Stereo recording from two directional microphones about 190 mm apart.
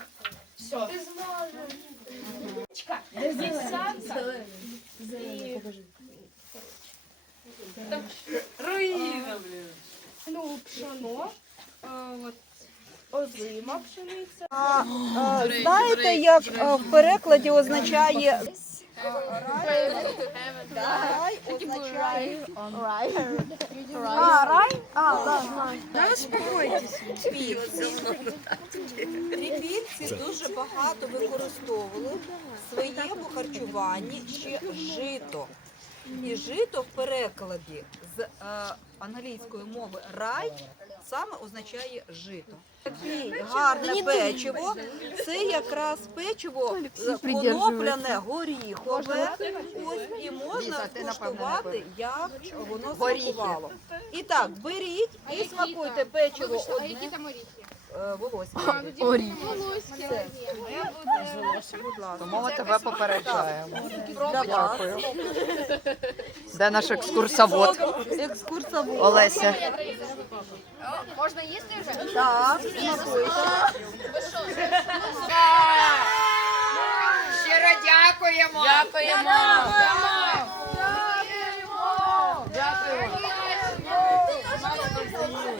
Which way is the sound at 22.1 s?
10° right (ahead or behind).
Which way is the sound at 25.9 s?
60° left (ahead or behind).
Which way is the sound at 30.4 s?
25° left (ahead or behind).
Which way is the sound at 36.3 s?
10° left (ahead or behind).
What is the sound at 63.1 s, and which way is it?
Speech, centre (ahead or behind).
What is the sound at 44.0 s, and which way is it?
Speech, 5° right (ahead or behind).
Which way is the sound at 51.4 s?
5° left (ahead or behind).